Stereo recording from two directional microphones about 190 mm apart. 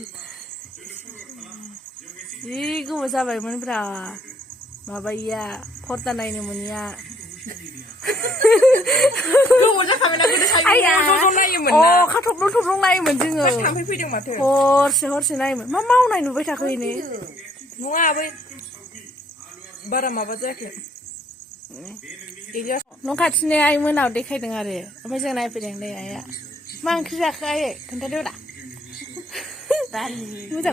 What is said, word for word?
जि गोबाव जाबायमोनब्रा माबाया फर्दा नायनो मोनिया गोबाव जाखाबायना गोदो साइकेल ज' ज' नायोमोन ना अ खाथबल थब्लं नायोमोन जोङो थाम्फै फैदों माथो हरसे हरसे नायोमोन मा मावनाय नुबाय थाखो इने नङा बै बारा माबा जायाखै न' खाथिनि आइ मोनाव देखायदों आरो ओमफ्राय जों नायफैदों नै आइया मा ओंख्रि जाखो आयै खोन्थादो दा मोजां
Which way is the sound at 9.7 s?
25° left (ahead or behind).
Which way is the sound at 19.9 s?
50° left (ahead or behind).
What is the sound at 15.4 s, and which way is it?
A woman's voice, 5° left (ahead or behind).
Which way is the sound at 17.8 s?
45° left (ahead or behind).